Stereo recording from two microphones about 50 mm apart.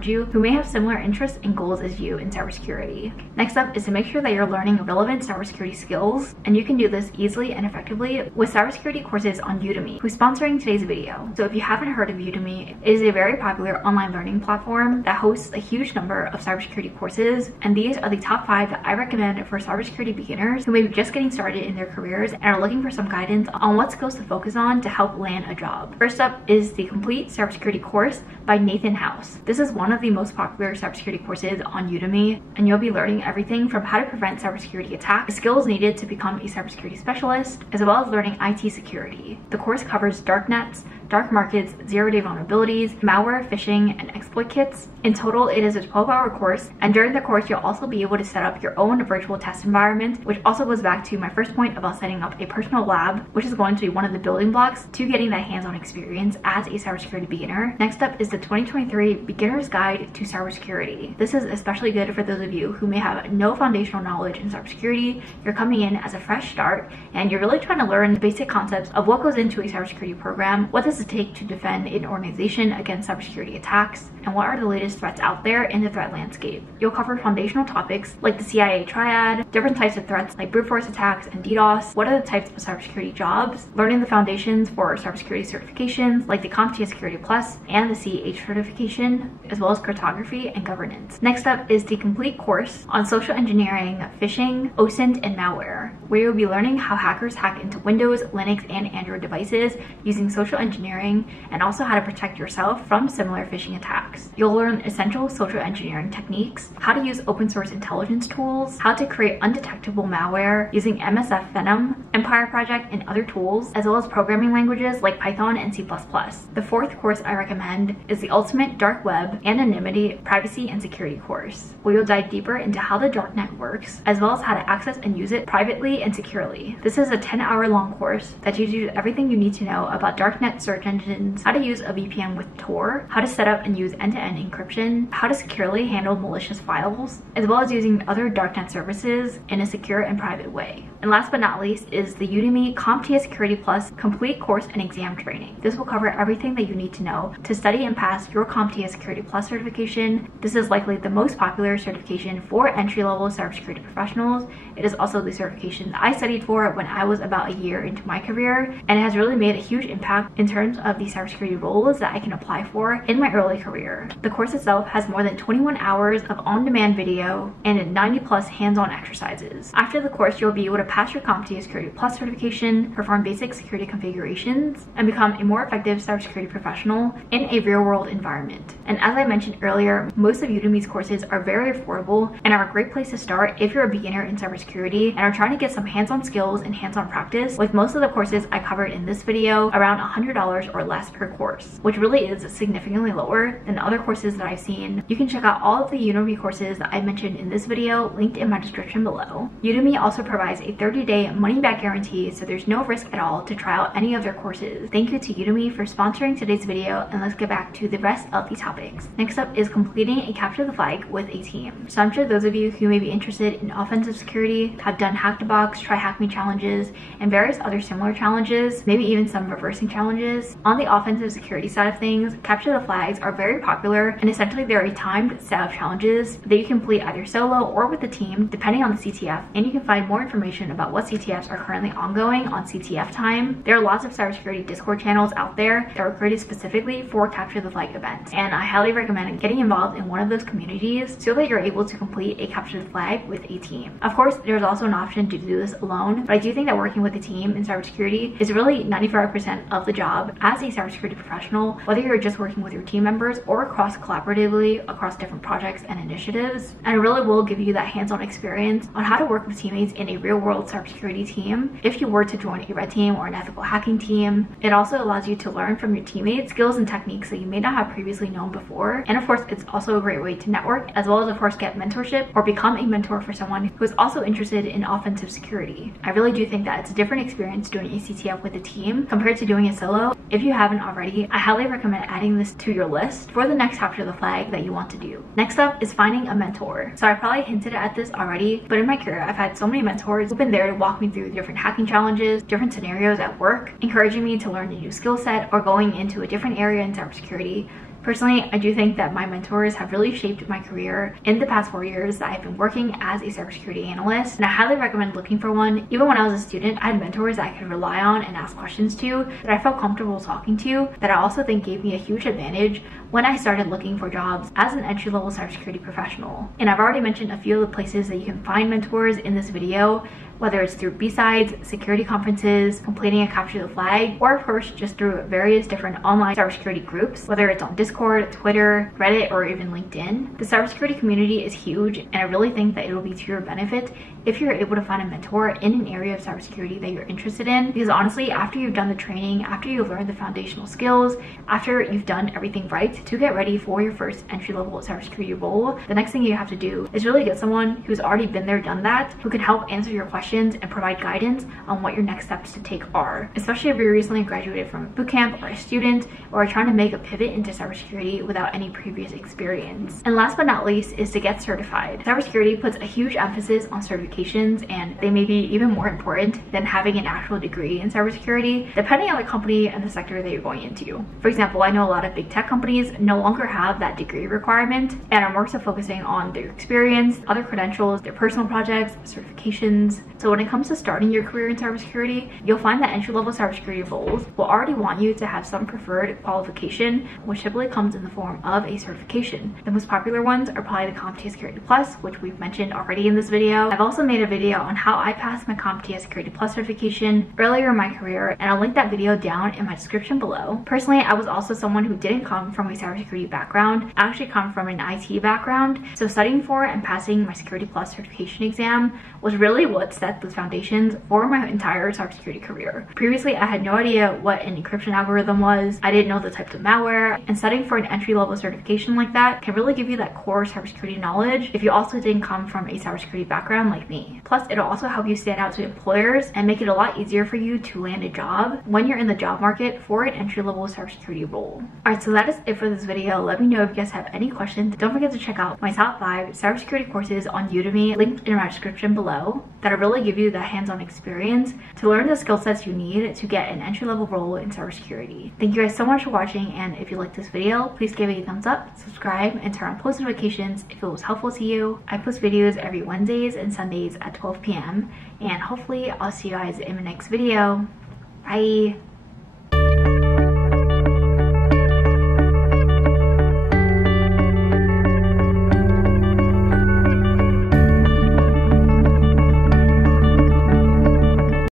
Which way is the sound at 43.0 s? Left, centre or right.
Centre.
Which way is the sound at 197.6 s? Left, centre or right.
Left.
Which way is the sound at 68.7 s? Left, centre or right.
Left.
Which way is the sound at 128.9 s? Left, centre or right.
Left.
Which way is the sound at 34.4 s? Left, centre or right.
Left.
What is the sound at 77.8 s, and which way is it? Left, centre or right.
A woman's voice, left.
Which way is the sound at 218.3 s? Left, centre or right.
Left.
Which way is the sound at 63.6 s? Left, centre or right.
Centre.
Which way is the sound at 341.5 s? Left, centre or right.
Centre.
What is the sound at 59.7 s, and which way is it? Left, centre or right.
A woman's voice, left.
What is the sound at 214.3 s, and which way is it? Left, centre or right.
A woman's voice, centre.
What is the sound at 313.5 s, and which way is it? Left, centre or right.
A woman's voice, centre.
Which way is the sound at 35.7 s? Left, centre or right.
Left.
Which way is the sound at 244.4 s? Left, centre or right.
Left.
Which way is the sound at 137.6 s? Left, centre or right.
Left.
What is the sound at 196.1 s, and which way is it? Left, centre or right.
A woman's voice, centre.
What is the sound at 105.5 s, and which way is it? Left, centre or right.
A woman's voice, centre.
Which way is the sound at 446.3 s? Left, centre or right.
Left.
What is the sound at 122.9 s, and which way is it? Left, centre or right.
A woman's voice, left.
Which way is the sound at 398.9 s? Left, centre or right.
Left.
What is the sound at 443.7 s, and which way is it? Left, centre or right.
A woman's voice, left.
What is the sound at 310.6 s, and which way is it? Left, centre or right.
A woman's voice, left.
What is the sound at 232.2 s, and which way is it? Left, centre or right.
A woman's voice, left.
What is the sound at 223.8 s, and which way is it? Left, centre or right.
A woman's voice, left.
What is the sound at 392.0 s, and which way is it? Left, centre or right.
A woman's voice, left.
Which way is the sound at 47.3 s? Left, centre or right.
Left.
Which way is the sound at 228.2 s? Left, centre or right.
Left.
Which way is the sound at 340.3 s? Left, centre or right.
Left.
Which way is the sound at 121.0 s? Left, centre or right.
Centre.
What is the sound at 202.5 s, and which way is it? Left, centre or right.
A woman's voice, left.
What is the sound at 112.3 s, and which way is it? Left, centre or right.
A woman's voice, centre.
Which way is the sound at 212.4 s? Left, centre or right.
Left.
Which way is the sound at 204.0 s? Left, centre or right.
Left.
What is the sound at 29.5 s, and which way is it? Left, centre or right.
A woman's voice, left.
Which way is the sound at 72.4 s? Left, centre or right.
Left.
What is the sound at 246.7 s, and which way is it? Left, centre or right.
A woman's voice, left.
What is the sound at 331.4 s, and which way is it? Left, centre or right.
A woman's voice, left.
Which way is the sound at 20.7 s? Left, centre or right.
Left.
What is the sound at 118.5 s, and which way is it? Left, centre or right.
A woman's voice, left.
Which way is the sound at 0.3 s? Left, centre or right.
Left.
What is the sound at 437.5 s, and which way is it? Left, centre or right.
A woman's voice, left.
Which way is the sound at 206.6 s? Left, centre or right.
Left.